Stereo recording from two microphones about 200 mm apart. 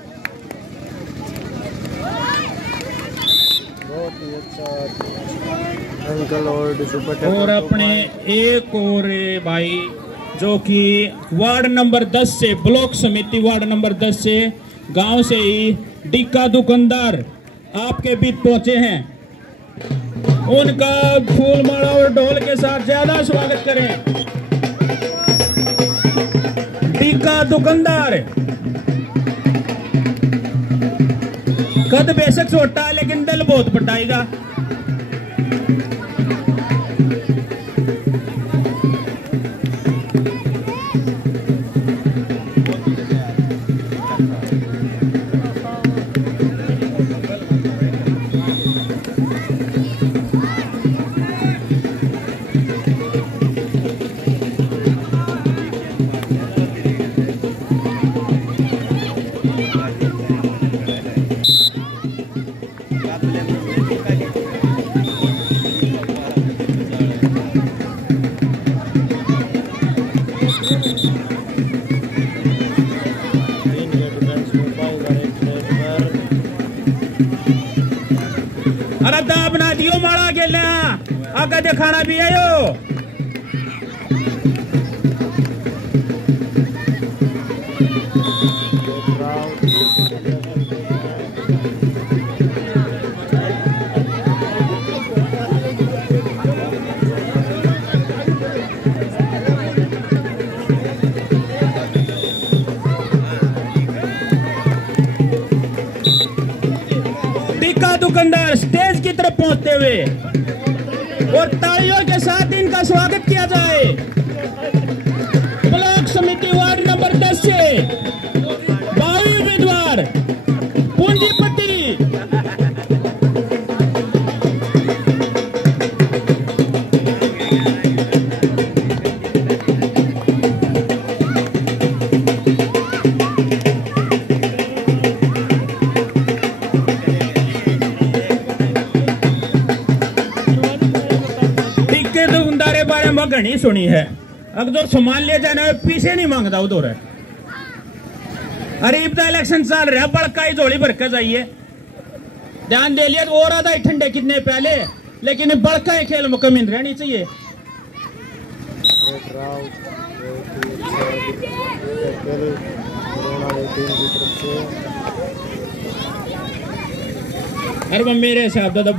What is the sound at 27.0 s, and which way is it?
Music, 15° right (ahead or behind).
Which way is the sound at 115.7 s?
20° right (ahead or behind).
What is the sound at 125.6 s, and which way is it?
Music, 15° right (ahead or behind).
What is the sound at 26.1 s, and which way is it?
Music, 30° right (ahead or behind).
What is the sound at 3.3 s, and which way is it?
Run, 30° left (ahead or behind).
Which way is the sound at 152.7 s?
20° right (ahead or behind).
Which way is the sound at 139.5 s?
20° left (ahead or behind).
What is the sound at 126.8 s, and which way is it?
Music, 30° left (ahead or behind).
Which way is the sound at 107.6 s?
15° left (ahead or behind).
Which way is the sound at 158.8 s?
35° left (ahead or behind).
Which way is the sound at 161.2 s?
10° left (ahead or behind).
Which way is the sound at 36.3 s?
55° right (ahead or behind).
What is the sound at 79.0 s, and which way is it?
Music, 15° right (ahead or behind).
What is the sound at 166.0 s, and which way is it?
Vehicle, 60° left (ahead or behind).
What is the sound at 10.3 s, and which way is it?
A man's voice, 15° left (ahead or behind).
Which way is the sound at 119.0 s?
25° right (ahead or behind).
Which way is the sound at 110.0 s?
50° right (ahead or behind).